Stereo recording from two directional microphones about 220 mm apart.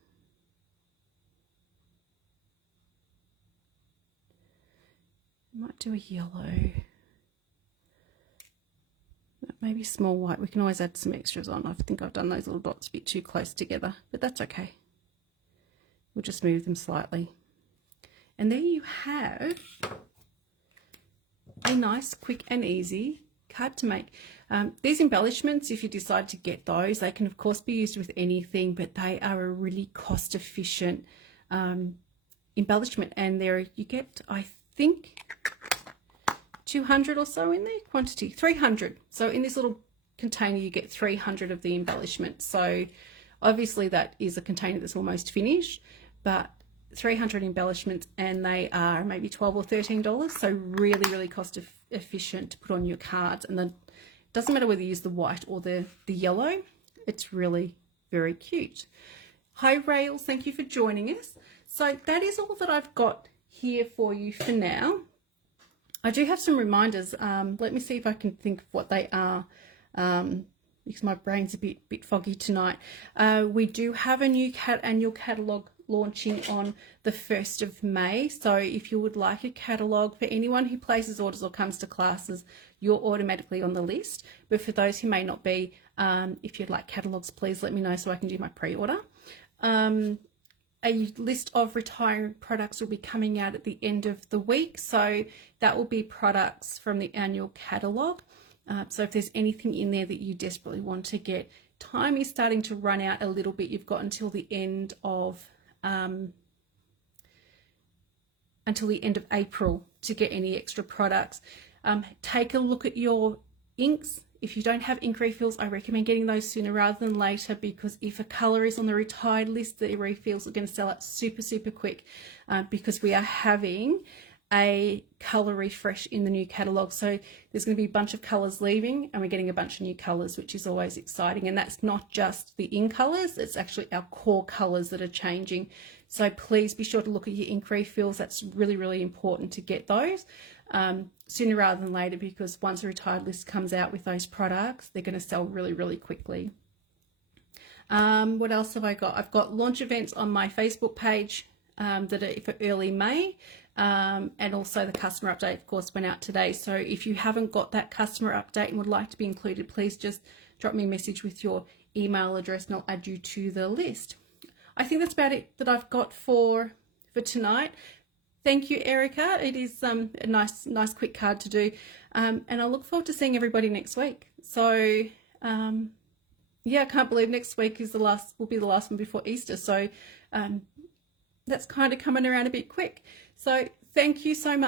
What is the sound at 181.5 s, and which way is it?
A woman's voice, 45° right (ahead or behind).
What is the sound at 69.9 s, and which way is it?
Speech, 40° right (ahead or behind).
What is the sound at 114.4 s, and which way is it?
Speech, 45° right (ahead or behind).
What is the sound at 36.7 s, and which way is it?
Speech, 45° right (ahead or behind).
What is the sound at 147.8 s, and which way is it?
Speech, 50° right (ahead or behind).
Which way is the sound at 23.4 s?
45° right (ahead or behind).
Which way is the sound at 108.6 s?
50° right (ahead or behind).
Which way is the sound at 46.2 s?
45° right (ahead or behind).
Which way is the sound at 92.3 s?
50° right (ahead or behind).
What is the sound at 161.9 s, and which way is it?
A woman's voice, 50° right (ahead or behind).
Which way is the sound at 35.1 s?
Centre (ahead or behind).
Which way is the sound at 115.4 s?
45° right (ahead or behind).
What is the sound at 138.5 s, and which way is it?
Speech, 45° right (ahead or behind).